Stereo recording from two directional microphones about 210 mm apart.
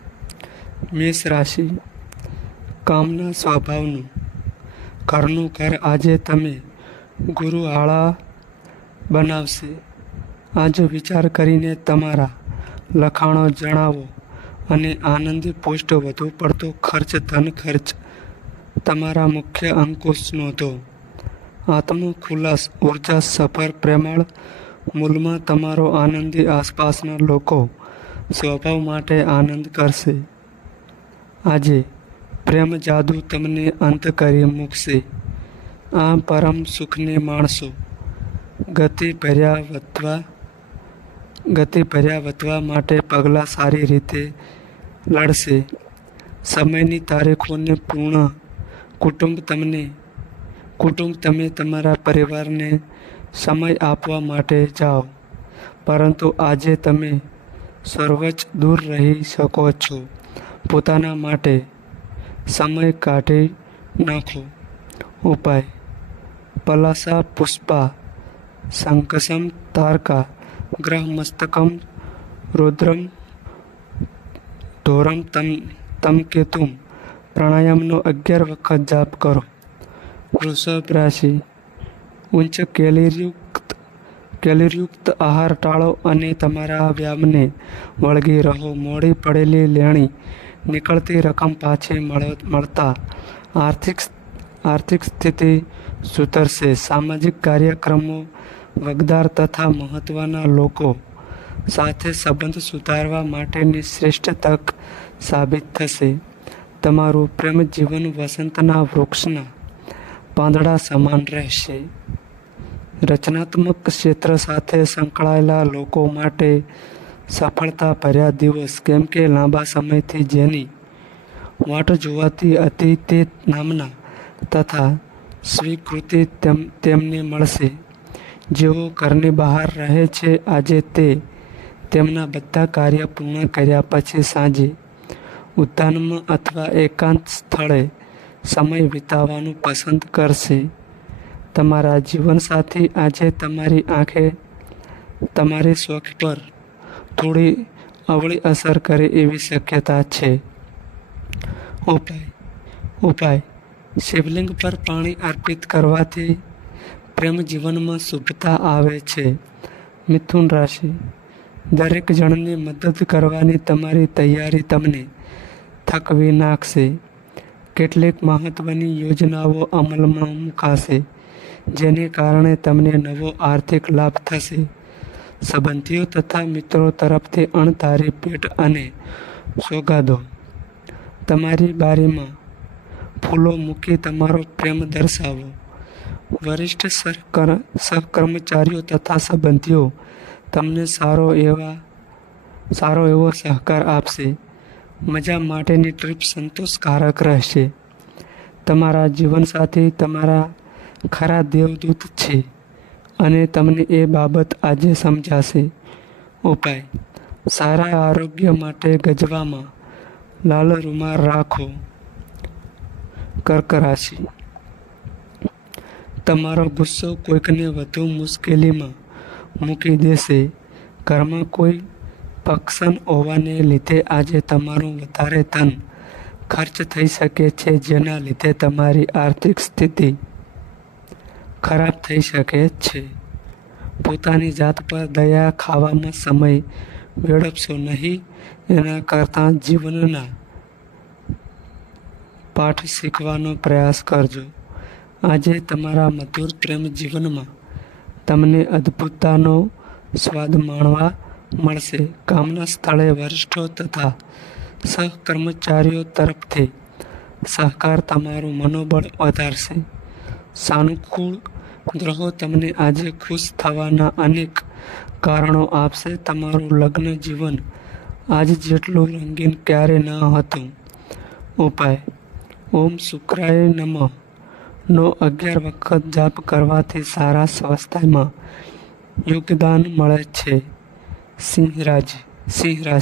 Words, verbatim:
મેષ રાશિ, કામના સ્વભાવનું ઘરનું ઘર આજે તમે ગુરુ આળા બનાવશે. આજે વિચાર કરીને તમારા લખાણો જણાવો અને આનંદી પોસ્ટ વધુ પડતો ખર્ચ ધન ખર્ચ તમારા મુખ્ય અંકુશ નોંધો. આત્મખુલાસ ઉર્જા સફર પ્રેમાળ મૂલમાં તમારો આનંદી આસપાસના લોકો સ્વભાવ માટે આનંદ કરશે. આજે પ્રેમ જાદુ તમને અંત કરી મૂકશે. આ પરમ સુખને માણસો ગતિ ભર્યા વધવા ગતિ ભર્યા વધવા માટે પગલાં સારી રીતે લડશે. સમયની તારીખોને પૂર્ણ કુટુંબ તમને કુટુંબ તમે તમારા પરિવારને સમય આપવા માટે જાઓ, પરંતુ આજે તમે સર્વોચ્ચ દૂર રહી શકો છો. પોતાના માટે સમય કાઢી નાખો. ઉપાય: પલાસા પુષ્પા સંકસમ તારકા ગ્રહ મસ્તકમ રુદ્રમ ધોરમ તમ તમકેતુમ પ્રાણાયામનો અગિયાર વખત જાપ કરો. વૃષભ રાશિ, ઉચ્ચ કેલરીયુક્ત કેલરીયુક્ત આહાર ટાળો અને તમારા વ્યાયામને વળગી રહો. મોડી પડેલી લેણી નીકળતી રકમ પાછી મળતા આર્થિક આર્થિક સ્થિતિ સુધરશે. સામાજિક કાર્યક્રમો વગદાર તથા મહત્ત્વના લોકો સાથે સંબંધ સુધારવા માટેની શ્રેષ્ઠ તક સાબિત થશે. તમારું પ્રેમ જીવન વસંતના વૃક્ષના પાંદડા સમાન રહેશે. રચનાત્મક ક્ષેત્ર સાથે સંકળાયેલા લોકો માટે સફળતા ભર્યા દિવસ, કેમ કે લાંબા સમયથી જેની વાટ જોવાતી હતી તે નામના તથા સ્વીકૃતિ તેમ તેમને મળશે. જેઓ ઘરની બહાર રહે છે, આજે તે તેમના બધા કાર્ય પૂર્ણ કર્યા પછી સાંજે ઉદ્યાનમાં અથવા એકાંત સ્થળે સમય વિતાવવાનું પસંદ કરશે. તમારા જીવનસાથી આજે તમારી આંખે તમારી શોખ પર થોડી અવળી અસર કરે એવી શક્યતા છે. ઉપાય ઉપાય શિવલિંગ પર પાણી અર્પિત કરવાથી પ્રેમ જીવનમાં શુભતા આવે છે. મિથુન રાશિ, દરેક જણને મદદ કરવાની તમારી તૈયારી તમને થકવી નાખશે. કેટલીક મહત્ત્વની યોજનાઓ અમલમાં મૂકાશે, જેને કારણે તમને નવો આર્થિક લાભ થશે. સંબંધીઓ તથા મિત્રો તરફથી અણધારી ભેટ અને સોગાદો. તમારી બારીમાં ફૂલો મૂકી તમારો પ્રેમ દર્શાવો. વરિષ્ઠ સહકર સહકર્મચારીઓ તથા સંબંધીઓ તમને સારો એવા સારો એવો સહકાર આપશે. મજા માટેની ટ્રીપ સંતોષકારક રહેશે. તમારા જીવનસાથી તમારા ખરા દેવદૂત છે અને તમને એ બાબત આજે સમજાશે. ઉપાય: સારા આરોગ્ય માટે ગજવામાં લાલ રૂમાલ રાખો. કર્ક રાશિ, તમારો ગુસ્સો કોઈકને વધુ મુશ્કેલીમાં મૂકી દેશે. ઘરમાં કોઈ ફંક્શન હોવાને લીધે આજે તમારું વધારે ધન ખર્ચ થઈ શકે છે, જેના લીધે તમારી આર્થિક સ્થિતિ ખરાબ થઈ શકે છે. પોતાની જાત પર દયા ખાવામાં સમય વેડફશો નહીં. એના કરતાં જીવનના પાઠ શીખવાનો પ્રયાસ કરજો. આજે તમારા મધુર પ્રેમ જીવનમાં તમને અદ્ભુતતાનો સ્વાદ માણવા મળશે. કામના સ્થળે વરિષ્ઠો તથા સહકર્મચારીઓ તરફથી સહકાર તમારું મનોબળ વધારશે. સાનુકૂળ ગ્રહો તમને આજે ખુશ થવાના અનેક કારણો આપશે. તમારું લગ્ન જીવન આજ જેટલું રંગીન ક્યારે ન હતું. ઉપાય: ઓમ શુક્રાય નમઃ નો અગિયાર વખત જાપ કરવાથી સારા સ્વાસ્થ્યમાં યોગદાન મળે છે. સિંહ રાશિ સિંહ રાશિ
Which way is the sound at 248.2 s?
45° right (ahead or behind).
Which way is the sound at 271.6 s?
45° right (ahead or behind).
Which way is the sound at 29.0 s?
45° right (ahead or behind).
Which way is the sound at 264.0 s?
50° right (ahead or behind).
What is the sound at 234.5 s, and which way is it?
Speech, 50° right (ahead or behind).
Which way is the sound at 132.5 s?
50° right (ahead or behind).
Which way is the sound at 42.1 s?
Centre (ahead or behind).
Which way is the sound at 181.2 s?
50° right (ahead or behind).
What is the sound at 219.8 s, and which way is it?
Speech, 50° right (ahead or behind).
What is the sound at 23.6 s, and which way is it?
A man's voice, 50° right (ahead or behind).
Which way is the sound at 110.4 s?
45° right (ahead or behind).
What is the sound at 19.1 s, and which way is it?
A man's voice, 45° right (ahead or behind).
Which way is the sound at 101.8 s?
50° right (ahead or behind).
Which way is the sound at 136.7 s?
50° right (ahead or behind).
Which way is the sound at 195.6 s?
50° right (ahead or behind).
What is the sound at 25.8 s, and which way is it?
A man's voice, 45° right (ahead or behind).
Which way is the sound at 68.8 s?
50° right (ahead or behind).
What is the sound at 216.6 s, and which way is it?
Speech, 50° right (ahead or behind).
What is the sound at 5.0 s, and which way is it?
A man's voice, 50° right (ahead or behind).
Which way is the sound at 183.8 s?
50° right (ahead or behind).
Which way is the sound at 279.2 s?
45° right (ahead or behind).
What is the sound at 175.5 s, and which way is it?
A woman's voice, 50° right (ahead or behind).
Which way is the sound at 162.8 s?
50° right (ahead or behind).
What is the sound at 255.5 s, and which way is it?
Speech, 50° right (ahead or behind).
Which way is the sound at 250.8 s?
50° right (ahead or behind).